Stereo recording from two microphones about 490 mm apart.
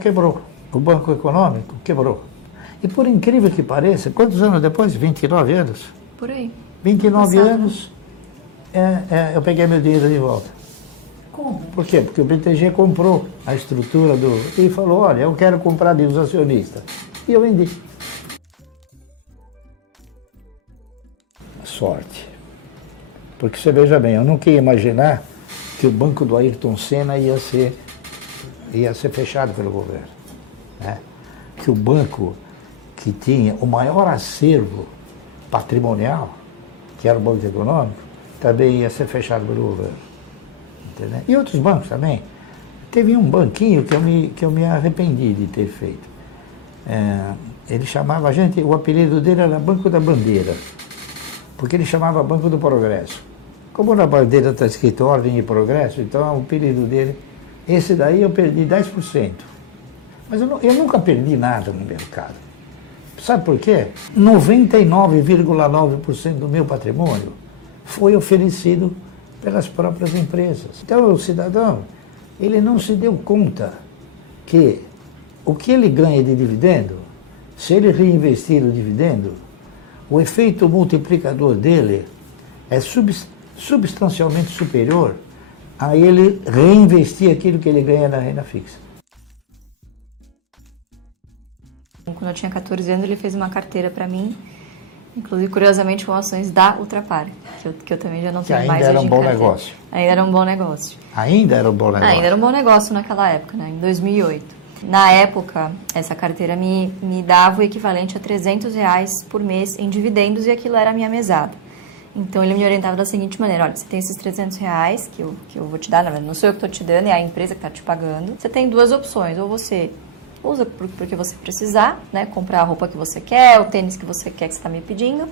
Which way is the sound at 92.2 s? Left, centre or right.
Right.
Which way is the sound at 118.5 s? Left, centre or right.
Right.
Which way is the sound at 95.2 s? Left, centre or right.
Right.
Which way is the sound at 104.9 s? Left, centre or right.
Right.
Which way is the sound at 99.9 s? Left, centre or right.
Right.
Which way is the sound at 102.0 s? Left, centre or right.
Right.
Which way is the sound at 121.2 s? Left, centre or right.
Right.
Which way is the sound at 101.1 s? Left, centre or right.
Left.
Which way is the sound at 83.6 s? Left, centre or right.
Left.